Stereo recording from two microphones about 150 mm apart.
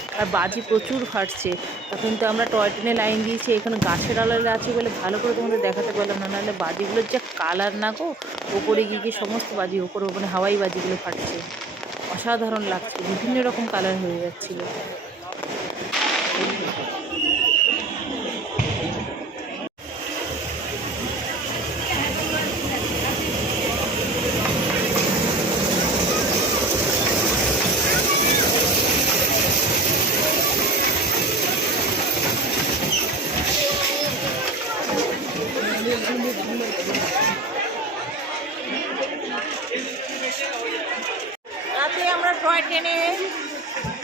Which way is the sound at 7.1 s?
10° right (ahead or behind).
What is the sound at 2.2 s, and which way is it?
Speech, 15° right (ahead or behind).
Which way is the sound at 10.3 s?
10° right (ahead or behind).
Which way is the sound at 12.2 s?
10° right (ahead or behind).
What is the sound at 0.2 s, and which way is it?
Speech, 15° right (ahead or behind).